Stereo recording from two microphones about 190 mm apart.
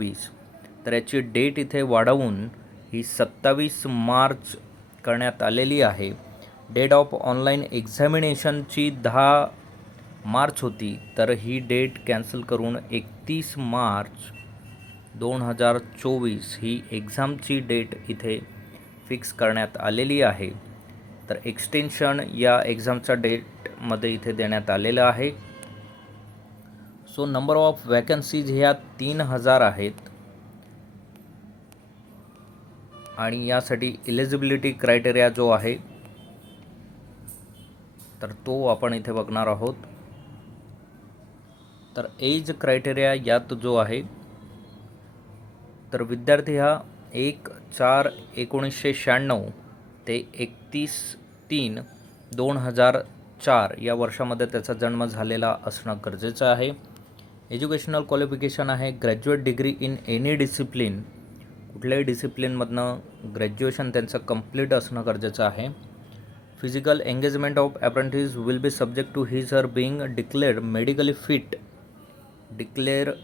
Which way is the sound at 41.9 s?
25° left (ahead or behind).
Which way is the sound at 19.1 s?
15° left (ahead or behind).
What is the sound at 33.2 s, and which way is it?
Speech, 15° left (ahead or behind).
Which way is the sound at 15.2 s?
5° left (ahead or behind).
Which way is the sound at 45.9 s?
10° left (ahead or behind).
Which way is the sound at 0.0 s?
15° left (ahead or behind).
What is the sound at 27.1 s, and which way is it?
Speech, 20° left (ahead or behind).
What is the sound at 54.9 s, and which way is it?
Speech, 15° left (ahead or behind).